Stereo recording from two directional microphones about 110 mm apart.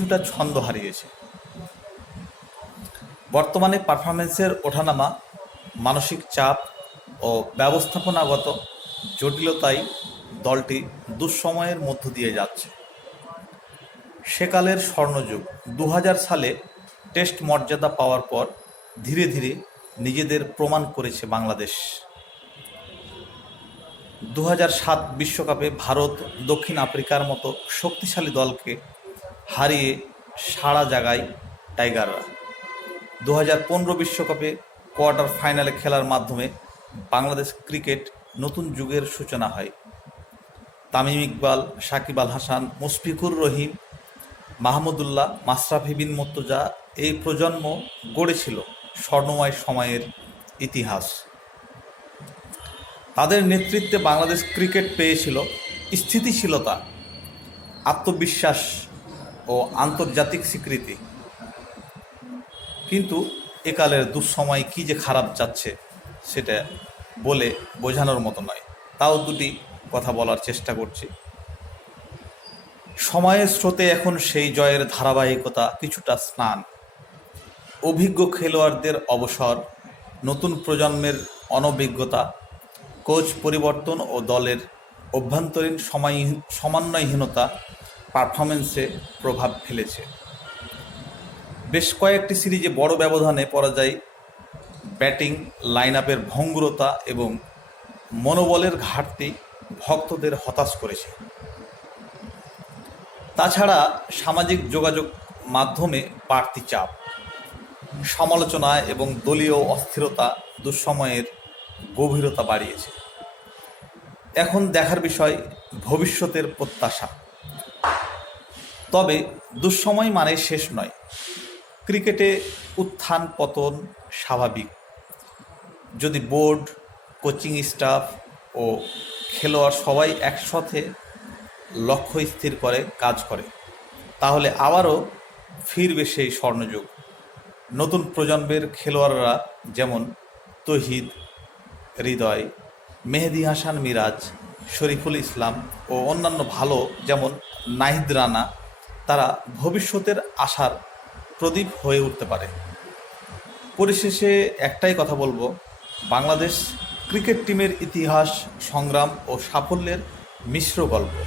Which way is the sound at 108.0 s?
15° right (ahead or behind).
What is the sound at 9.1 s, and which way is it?
A man's voice, 15° right (ahead or behind).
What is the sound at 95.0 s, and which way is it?
A man's voice, 10° right (ahead or behind).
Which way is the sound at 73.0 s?
15° right (ahead or behind).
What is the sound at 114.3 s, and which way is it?
A man's voice, 10° right (ahead or behind).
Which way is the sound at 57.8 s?
15° right (ahead or behind).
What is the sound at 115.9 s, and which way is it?
A man's voice, 15° right (ahead or behind).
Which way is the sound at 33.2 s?
15° right (ahead or behind).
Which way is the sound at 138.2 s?
10° right (ahead or behind).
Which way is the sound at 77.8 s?
15° right (ahead or behind).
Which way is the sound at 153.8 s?
10° right (ahead or behind).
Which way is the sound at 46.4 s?
15° right (ahead or behind).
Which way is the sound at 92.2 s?
15° right (ahead or behind).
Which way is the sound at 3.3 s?
15° right (ahead or behind).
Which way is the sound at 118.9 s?
10° right (ahead or behind).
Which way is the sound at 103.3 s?
15° right (ahead or behind).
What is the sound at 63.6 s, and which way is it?
A man's voice, 15° right (ahead or behind).